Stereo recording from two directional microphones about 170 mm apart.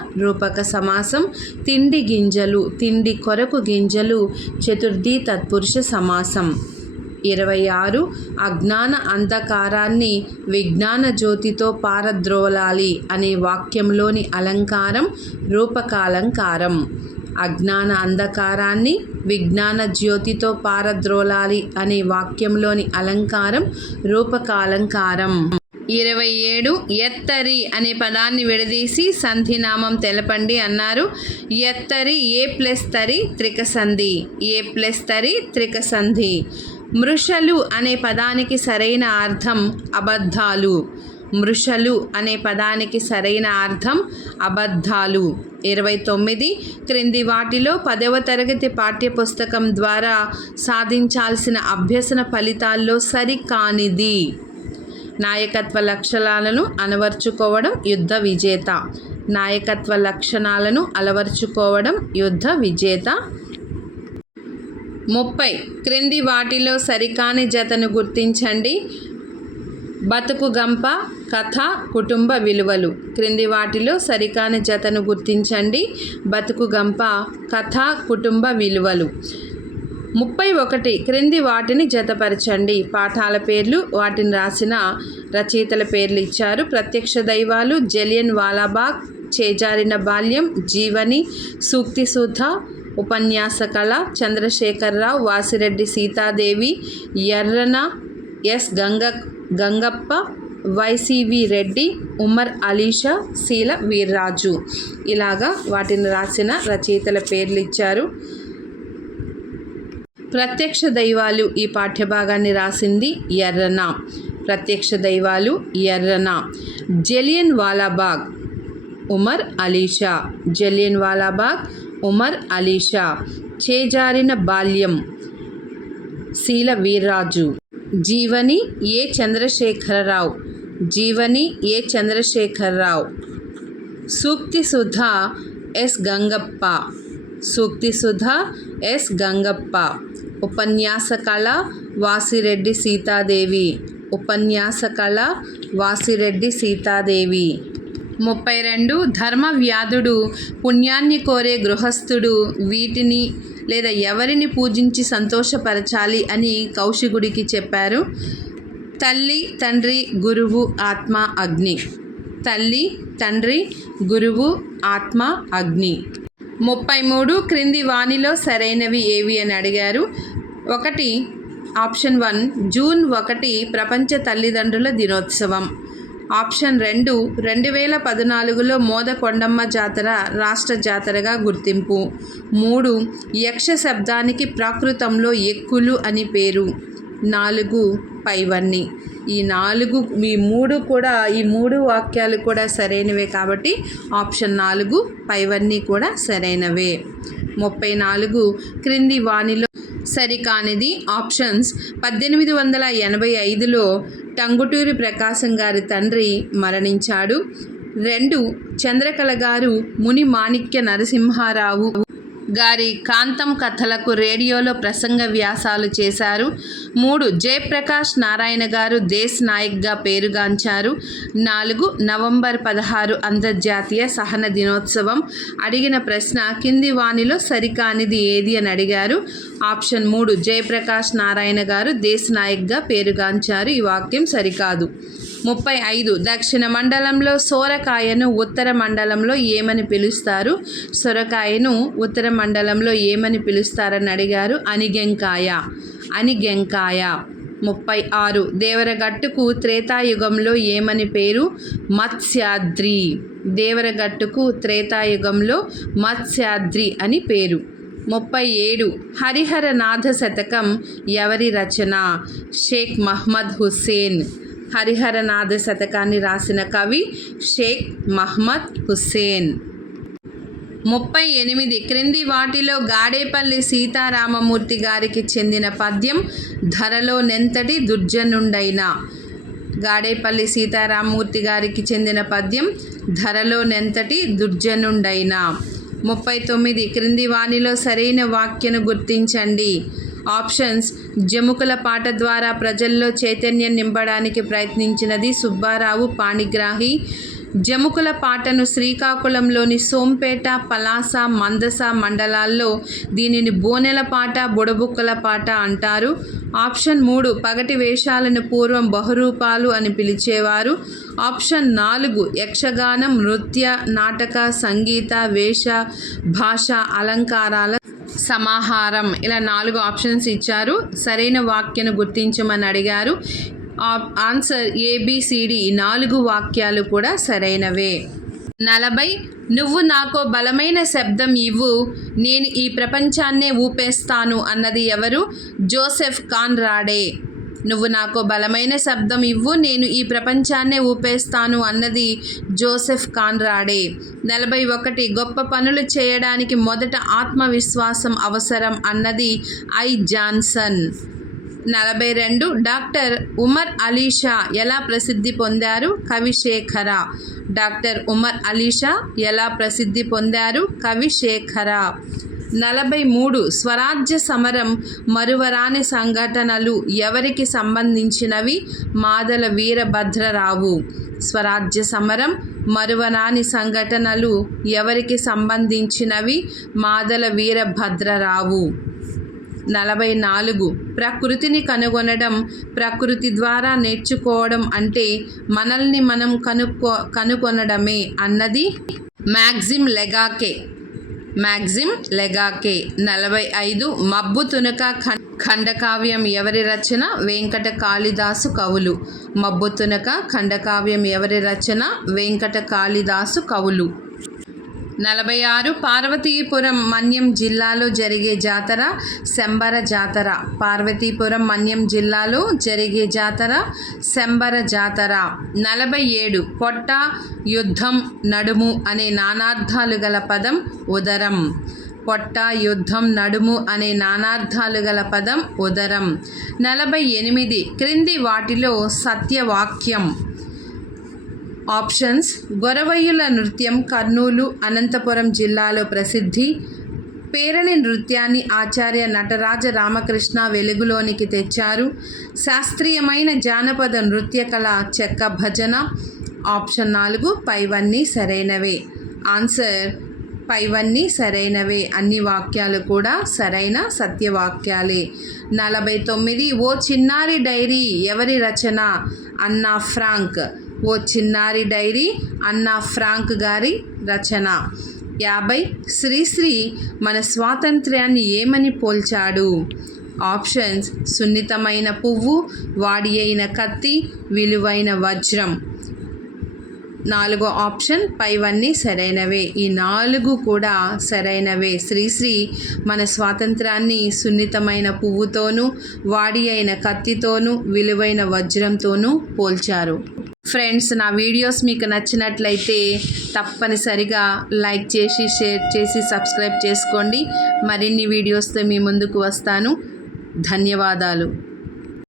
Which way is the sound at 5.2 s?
15° right (ahead or behind).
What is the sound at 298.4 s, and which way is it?
Speech, 10° right (ahead or behind).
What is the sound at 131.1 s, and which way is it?
A woman's voice, 10° right (ahead or behind).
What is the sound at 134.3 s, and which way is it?
A woman's voice, 15° right (ahead or behind).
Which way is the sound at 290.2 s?
10° right (ahead or behind).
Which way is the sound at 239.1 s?
5° right (ahead or behind).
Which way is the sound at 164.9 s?
10° right (ahead or behind).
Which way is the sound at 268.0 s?
10° right (ahead or behind).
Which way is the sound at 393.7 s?
10° right (ahead or behind).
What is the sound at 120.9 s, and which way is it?
A woman's voice, 10° right (ahead or behind).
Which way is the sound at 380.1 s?
15° right (ahead or behind).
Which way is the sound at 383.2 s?
15° right (ahead or behind).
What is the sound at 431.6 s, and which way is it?
A woman's voice, 20° right (ahead or behind).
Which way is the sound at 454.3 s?
20° right (ahead or behind).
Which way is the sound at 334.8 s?
20° right (ahead or behind).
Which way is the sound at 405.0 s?
5° right (ahead or behind).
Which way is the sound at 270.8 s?
10° right (ahead or behind).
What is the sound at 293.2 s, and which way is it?
Speech, 10° right (ahead or behind).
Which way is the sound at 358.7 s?
20° right (ahead or behind).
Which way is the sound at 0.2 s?
15° right (ahead or behind).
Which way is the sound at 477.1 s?
20° right (ahead or behind).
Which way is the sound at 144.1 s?
15° right (ahead or behind).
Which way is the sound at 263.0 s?
10° right (ahead or behind).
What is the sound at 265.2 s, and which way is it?
A woman's voice, 10° right (ahead or behind).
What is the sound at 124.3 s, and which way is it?
A woman's voice, 10° right (ahead or behind).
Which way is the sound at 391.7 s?
10° right (ahead or behind).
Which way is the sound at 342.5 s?
20° right (ahead or behind).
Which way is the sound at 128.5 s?
35° left (ahead or behind).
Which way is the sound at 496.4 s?
15° right (ahead or behind).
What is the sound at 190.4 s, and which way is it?
Speech, 15° right (ahead or behind).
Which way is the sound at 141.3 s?
15° right (ahead or behind).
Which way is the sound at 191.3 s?
15° right (ahead or behind).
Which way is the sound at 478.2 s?
20° right (ahead or behind).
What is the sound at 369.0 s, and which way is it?
Speech, 20° right (ahead or behind).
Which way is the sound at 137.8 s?
15° right (ahead or behind).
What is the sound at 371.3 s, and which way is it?
Speech, 20° right (ahead or behind).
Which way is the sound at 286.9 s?
15° right (ahead or behind).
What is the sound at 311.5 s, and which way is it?
Speech, 10° right (ahead or behind).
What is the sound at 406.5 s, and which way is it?
Speech, 15° right (ahead or behind).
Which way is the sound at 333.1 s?
20° right (ahead or behind).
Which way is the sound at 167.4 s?
10° right (ahead or behind).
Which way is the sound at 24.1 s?
15° right (ahead or behind).